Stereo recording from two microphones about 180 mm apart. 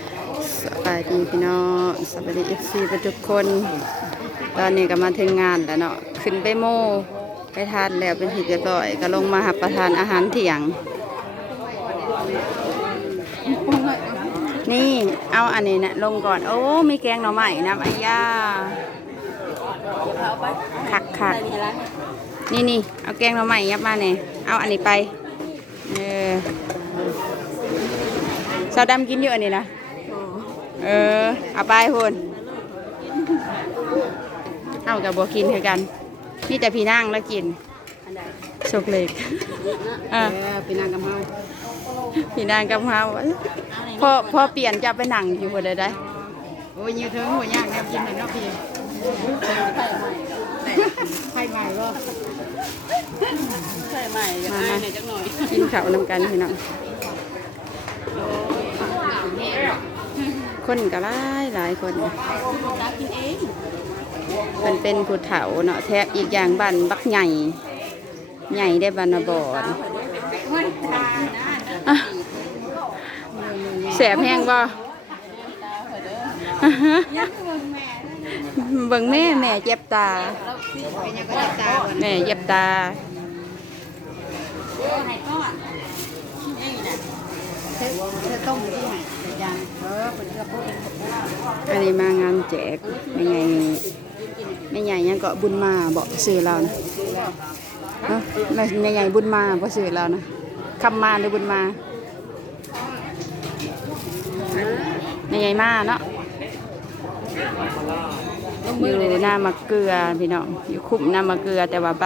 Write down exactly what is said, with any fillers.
สบายดีพี่น้องสบายดีเอฟซีทุกคนตอนนี้ก็มาถึงงานแล้วเนาะขึ้นไปโม่ไปทานแล้วเป็นที่เรียบร้อยก็ลงมาหับประทานอาหารเที่ยงนี่เอาอันนี้นะลงก่อนโอ้มีแกงหน่อไม้น้ำอ้ย่าขักขักนี่นี่เอาแกงหน่อไม้ยับมาเนี่ยเอาอันนี้ไปเออสาวดำกินอยู่อันนี้นะเออเอาไปพูนเอากับบัวกินคือกันนี่แต่พี่นั่งแล้วกินโชคเล็กเออพี่นั่งกับเฮาพี่นั่งกับเฮาพอพอเปลี่ยนจะไปนั่งอยู่คนใดได้โอ้ยยืดเถิงหัวย่างแนวกินหน่อยเนาะพี่ไข่ใหม่ก็ไข่ใหม่มามากินข้าวนำกันพี่น้องคนก็หลายหลายคนมันเป็นภูเขาเนาะแทบอีกอย่างบ้านบักใหญ่ใหญ่ได้บรรณบอนแสบแห้งบ่เบิ่งแม่แม่เจ็บตาแม่เจ็บตาอันนี้มางานแจกไม่ใหญ่ไม่ใหญ่ยังเกาะบุญมาบอกสื่อเรานะเนาะไม่ใหญ่บุญมาบอกสื่อเรานะคำมาหรือบุญมาไม่ใหญ่มาเนาะอยู่หน้ามะเกลือพี่น้องอยู่คุ้มหน้ามะเกลือแต่ว่า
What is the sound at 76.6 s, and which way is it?
Speech, centre (ahead or behind).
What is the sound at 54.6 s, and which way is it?
Speech, centre (ahead or behind).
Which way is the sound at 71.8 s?
Centre (ahead or behind).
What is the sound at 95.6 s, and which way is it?
Speech, 25° right (ahead or behind).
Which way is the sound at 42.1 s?
Centre (ahead or behind).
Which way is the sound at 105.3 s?
Centre (ahead or behind).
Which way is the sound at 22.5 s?
5° left (ahead or behind).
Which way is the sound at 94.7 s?
Centre (ahead or behind).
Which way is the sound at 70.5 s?
20° right (ahead or behind).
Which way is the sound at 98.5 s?
20° right (ahead or behind).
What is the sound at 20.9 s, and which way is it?
Speech, 10° left (ahead or behind).